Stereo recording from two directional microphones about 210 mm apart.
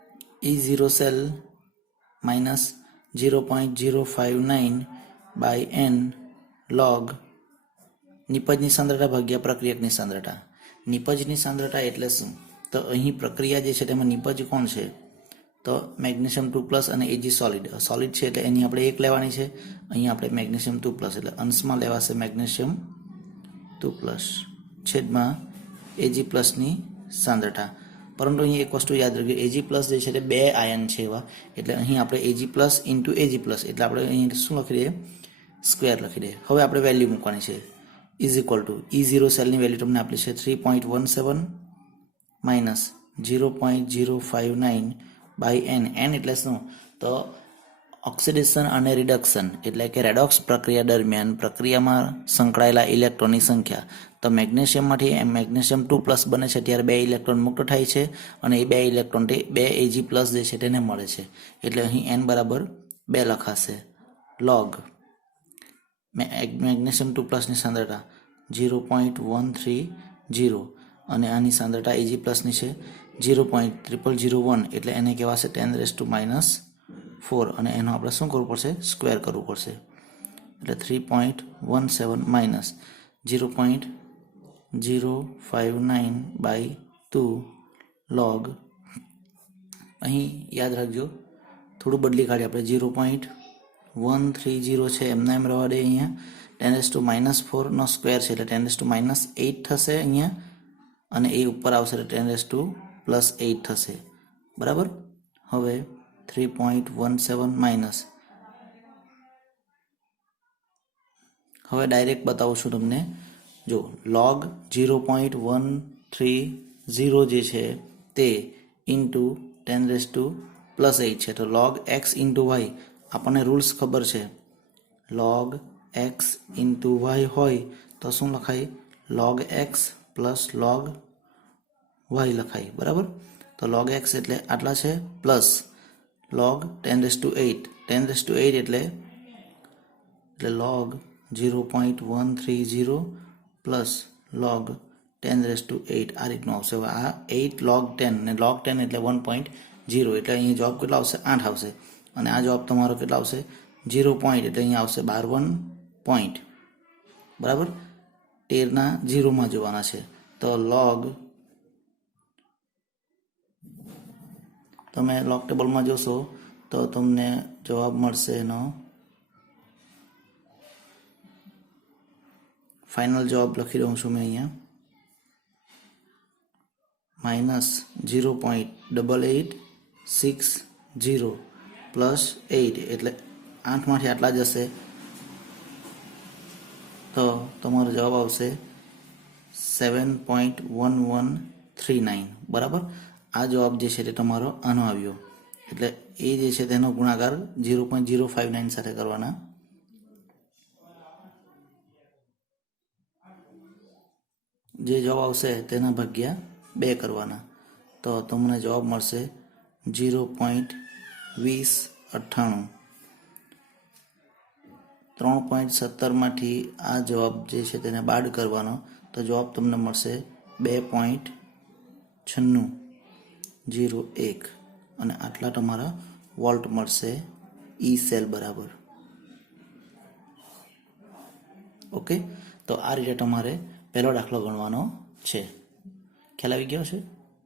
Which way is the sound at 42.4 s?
45° right (ahead or behind).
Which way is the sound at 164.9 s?
40° right (ahead or behind).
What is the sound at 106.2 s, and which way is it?
Speech, 50° right (ahead or behind).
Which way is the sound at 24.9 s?
45° right (ahead or behind).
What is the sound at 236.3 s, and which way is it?
Speech, 35° right (ahead or behind).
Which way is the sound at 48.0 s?
40° right (ahead or behind).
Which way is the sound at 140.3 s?
50° right (ahead or behind).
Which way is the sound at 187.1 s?
40° right (ahead or behind).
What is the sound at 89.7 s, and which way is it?
Speech, 45° right (ahead or behind).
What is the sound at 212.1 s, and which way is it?
A man's voice, 45° right (ahead or behind).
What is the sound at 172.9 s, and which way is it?
Speech, 45° right (ahead or behind).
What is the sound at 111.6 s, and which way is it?
Speech, 50° right (ahead or behind).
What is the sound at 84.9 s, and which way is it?
Speech, 45° right (ahead or behind).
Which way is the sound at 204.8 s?
40° right (ahead or behind).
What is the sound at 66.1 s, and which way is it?
Speech, 50° right (ahead or behind).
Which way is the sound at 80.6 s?
50° right (ahead or behind).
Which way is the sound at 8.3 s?
45° right (ahead or behind).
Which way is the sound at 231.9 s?
45° right (ahead or behind).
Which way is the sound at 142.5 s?
50° right (ahead or behind).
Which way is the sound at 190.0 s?
45° right (ahead or behind).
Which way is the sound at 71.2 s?
50° right (ahead or behind).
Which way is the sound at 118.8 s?
40° right (ahead or behind).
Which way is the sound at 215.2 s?
40° right (ahead or behind).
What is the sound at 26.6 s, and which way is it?
A man's voice, 50° right (ahead or behind).